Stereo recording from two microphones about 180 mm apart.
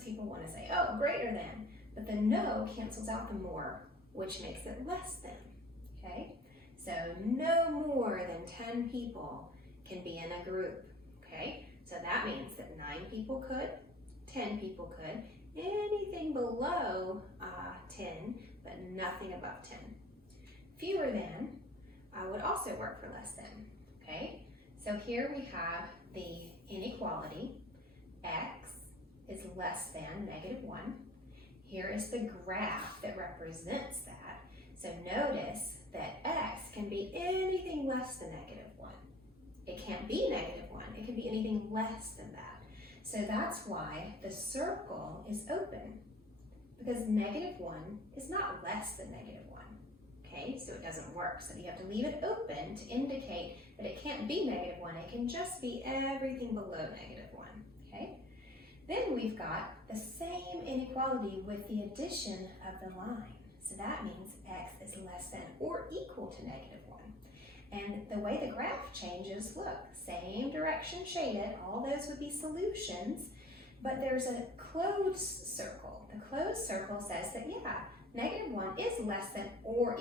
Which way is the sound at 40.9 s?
60° right (ahead or behind).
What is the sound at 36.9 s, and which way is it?
A woman's voice, 60° right (ahead or behind).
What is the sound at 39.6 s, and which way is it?
A woman's voice, 60° right (ahead or behind).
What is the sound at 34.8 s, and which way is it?
A woman's voice, 55° right (ahead or behind).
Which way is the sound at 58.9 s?
60° right (ahead or behind).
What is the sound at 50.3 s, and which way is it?
A woman's voice, 60° right (ahead or behind).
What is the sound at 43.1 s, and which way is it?
A woman's voice, 55° right (ahead or behind).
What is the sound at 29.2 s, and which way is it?
A woman's voice, 55° right (ahead or behind).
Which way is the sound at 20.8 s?
55° right (ahead or behind).